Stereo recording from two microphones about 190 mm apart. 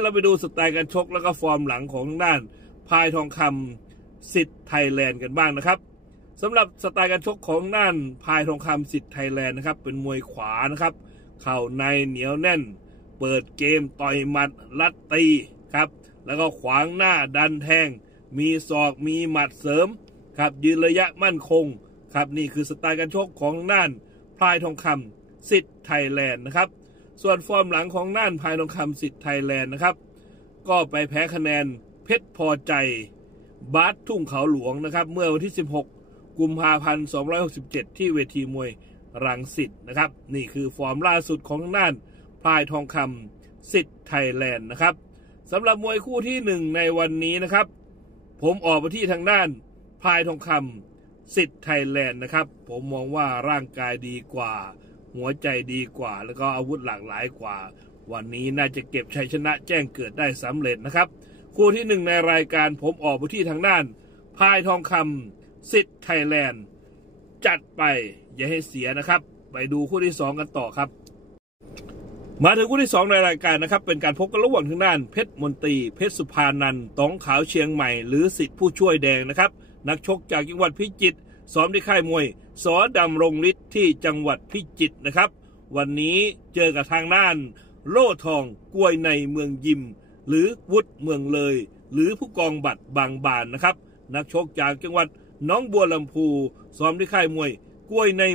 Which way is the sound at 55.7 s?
50° right (ahead or behind).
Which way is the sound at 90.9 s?
10° right (ahead or behind).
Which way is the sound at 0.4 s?
10° right (ahead or behind).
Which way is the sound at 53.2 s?
10° right (ahead or behind).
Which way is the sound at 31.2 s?
10° right (ahead or behind).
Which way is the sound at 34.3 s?
10° right (ahead or behind).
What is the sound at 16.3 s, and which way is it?
Speech, 10° right (ahead or behind).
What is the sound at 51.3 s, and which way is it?
A man's voice, 45° right (ahead or behind).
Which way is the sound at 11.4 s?
10° right (ahead or behind).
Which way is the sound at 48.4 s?
10° right (ahead or behind).